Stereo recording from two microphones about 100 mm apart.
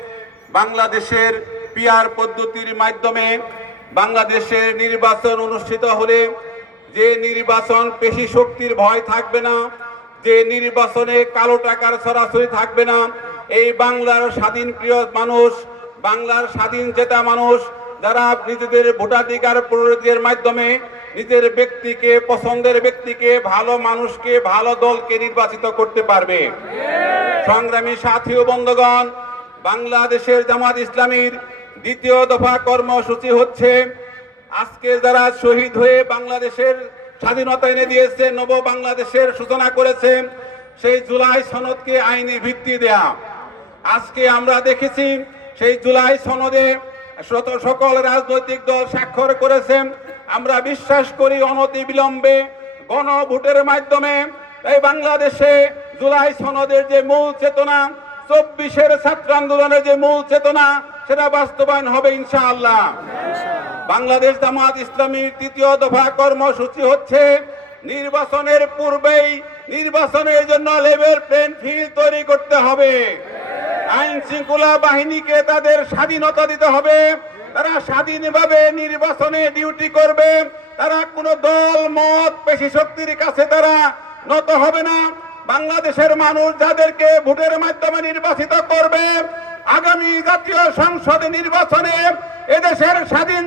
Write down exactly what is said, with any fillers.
বাংলাদেশের পিআর পদ্ধতির মাধ্যমে বাংলাদেশের নির্বাচন অনুষ্ঠিত হলে যে নির্বাচন পেশি শক্তির ভয় থাকবে না, যে নির্বাচনে কালো টাকার ছড়াছড়ি থাকবে না, এই বাংলার স্বাধীন প্রিয় মানুষ, বাংলার স্বাধীন চেতা মানুষ যারা নিজেদের ভোটাধিকার প্রয়োগের মাধ্যমে নিজের ব্যক্তিকে, পছন্দের ব্যক্তিকে, ভালো মানুষকে, ভালো দলকে নির্বাচিত করতে পারবে। সংগ্রামী সাথী ও বন্ধুগণ, বাংলাদেশের জামাত ইসলামীর দ্বিতীয় দফা কর্মসূচি হচ্ছে আজকে যারা শহীদ হয়ে বাংলাদেশের স্বাধীনতা এনে দিয়েছে, নব বাংলাদেশের সূচনা করেছে, সেই জুলাই সনদকে আইনি ভিত্তি দেয়া। আজকে আমরা দেখেছি সেই জুলাই সনদে সকল রাজনৈতিক দল স্বাক্ষর করেছেন। আমরা বিশ্বাস করি অনতি বিলম্বে গণভোটের মাধ্যমে এই বাংলাদেশে জুলাই সনদের যে মূল চেতনা, চব্বিশের ছাত্র আন্দোলনের যে মূল চেতনা, সেটা বাস্তবায়ন হবে ইনশাআল্লাহ। বাংলাদেশ জামাত ইসলামীর তৃতীয় দফা কর্মসূচি হচ্ছে নির্বাচনের পূর্বেই নির্বাচনের জন্য লেভেল প্লেইং ফিল্ড তৈরি করতে হবে। আইন শৃঙ্খলা বাহিনীকে তাদের স্বাধীনতা দিতে হবে, তারা স্বাধীনভাবে নির্বাচনে ডিউটি করবে, তারা কোনো দল মত পেশি শক্তির কাছে তারা নত হবে না। বাংলাদেশের মানুষ যাদেরকে ভোটের মাধ্যমে নির্বাচিত করবে, আগামী জাতীয় সংসদ নির্বাচনে এদেশের স্বাধীন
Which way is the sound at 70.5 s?
80° left.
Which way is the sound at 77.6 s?
65° left (ahead or behind).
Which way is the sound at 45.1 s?
60° left (ahead or behind).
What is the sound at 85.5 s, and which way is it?
A man's voice, 70° left (ahead or behind).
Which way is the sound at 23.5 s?
90° left.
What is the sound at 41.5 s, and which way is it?
A man's voice, 90° left.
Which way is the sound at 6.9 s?
80° left.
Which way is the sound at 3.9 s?
60° left (ahead or behind).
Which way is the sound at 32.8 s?
75° left (ahead or behind).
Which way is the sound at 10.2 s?
70° left (ahead or behind).